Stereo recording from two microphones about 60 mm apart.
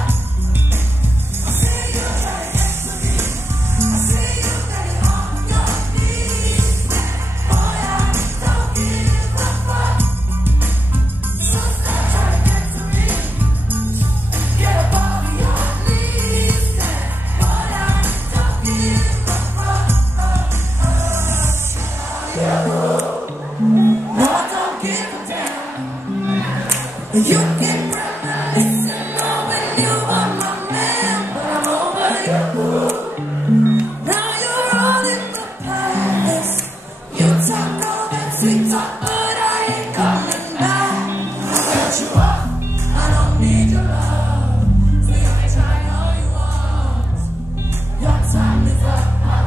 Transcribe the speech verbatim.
You can reminisce and know when you were my man, but I'm over you. Now you're all in the past. You talk all that sweet talk, but I ain't coming back. I cut you off, I don't need your love, so you can try all you want. Your time is up.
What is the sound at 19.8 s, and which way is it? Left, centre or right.
Music, right.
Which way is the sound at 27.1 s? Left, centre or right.
Right.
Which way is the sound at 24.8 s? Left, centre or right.
Right.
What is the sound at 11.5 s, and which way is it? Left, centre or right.
Music, right.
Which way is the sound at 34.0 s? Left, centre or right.
Right.